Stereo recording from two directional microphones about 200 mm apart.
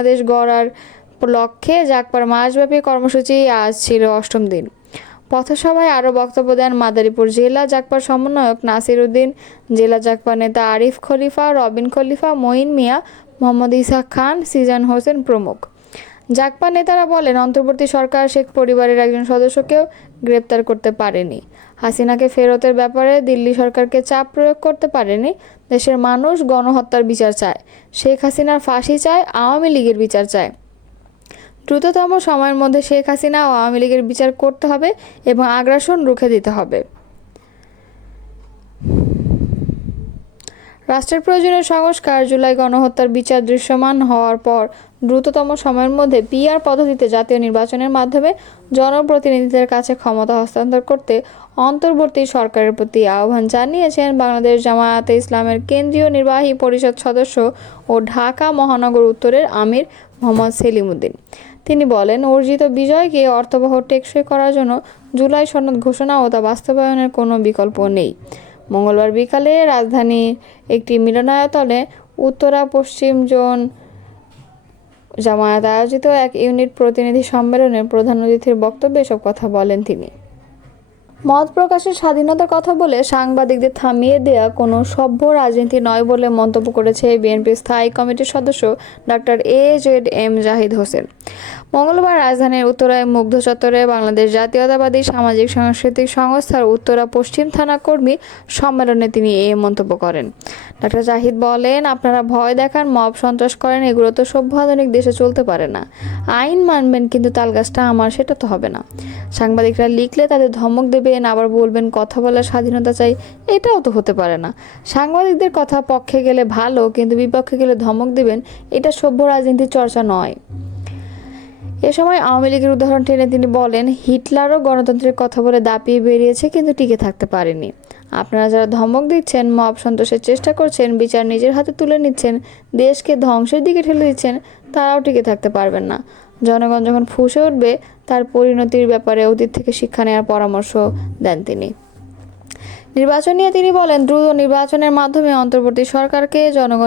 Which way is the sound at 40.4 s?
40° left (ahead or behind).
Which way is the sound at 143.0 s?
40° left (ahead or behind).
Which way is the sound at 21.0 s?
40° left (ahead or behind).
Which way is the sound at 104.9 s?
35° left (ahead or behind).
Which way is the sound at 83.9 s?
35° left (ahead or behind).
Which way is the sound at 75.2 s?
35° left (ahead or behind).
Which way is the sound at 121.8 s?
35° left (ahead or behind).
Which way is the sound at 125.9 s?
35° left (ahead or behind).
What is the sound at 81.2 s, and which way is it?
A woman's voice, 20° left (ahead or behind).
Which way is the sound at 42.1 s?
40° left (ahead or behind).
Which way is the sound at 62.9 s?
35° left (ahead or behind).